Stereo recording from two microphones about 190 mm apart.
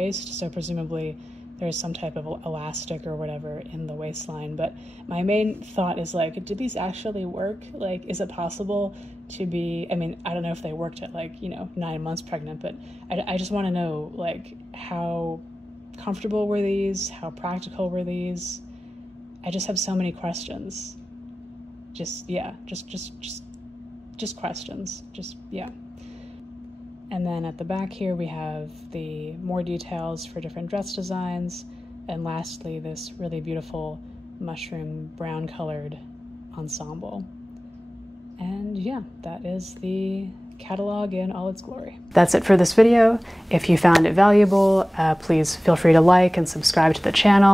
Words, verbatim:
waist, so presumably there's some type of elastic or whatever in the waistline. But my main thought is like, did these actually work? Like, is it possible to be, I mean, I don't know if they worked at like, you know, nine months pregnant, but I, I just want to know, like, how comfortable were these? How practical were these? I just have so many questions. Just, yeah, just, just, just, just questions. Just, yeah. And then at the back here, we have the more details for different dress designs. And lastly, this really beautiful mushroom brown colored ensemble. And yeah, that is the catalog in all its glory. That's it for this video. If you found it valuable, uh, please feel free to like and subscribe to the channel.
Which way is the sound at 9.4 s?
35° right (ahead or behind).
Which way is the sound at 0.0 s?
35° right (ahead or behind).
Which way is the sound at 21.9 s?
35° right (ahead or behind).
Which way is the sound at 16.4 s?
35° right (ahead or behind).